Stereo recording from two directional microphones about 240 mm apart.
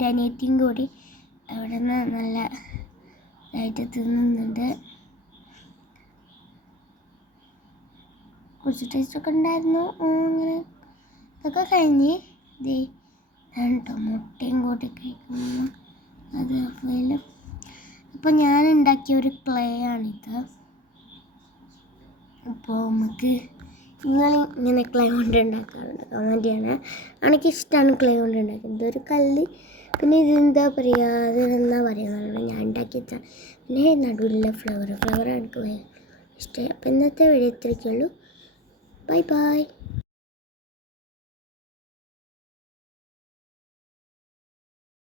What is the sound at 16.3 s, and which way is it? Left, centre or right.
A child's voice, left.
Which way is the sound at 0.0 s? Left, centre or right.
Left.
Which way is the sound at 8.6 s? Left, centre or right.
Left.